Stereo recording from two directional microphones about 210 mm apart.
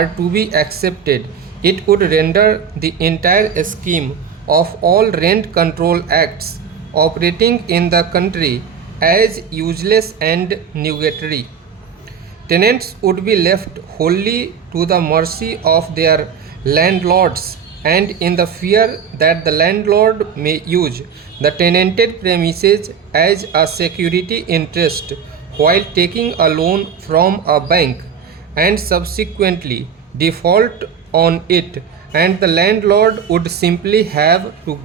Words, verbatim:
to be accepted, it would render the entire scheme of all rent control acts operating in the country as useless and nugatory. Tenants would be left wholly to the mercy of their landlords and in the fear that the landlord may use the tenanted premises as a security interest while taking a loan from a bank and subsequently default on it, and the landlord would simply have to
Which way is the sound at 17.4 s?
45° right (ahead or behind).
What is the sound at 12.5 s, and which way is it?
A man's voice, 45° right (ahead or behind).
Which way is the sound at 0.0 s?
50° right (ahead or behind).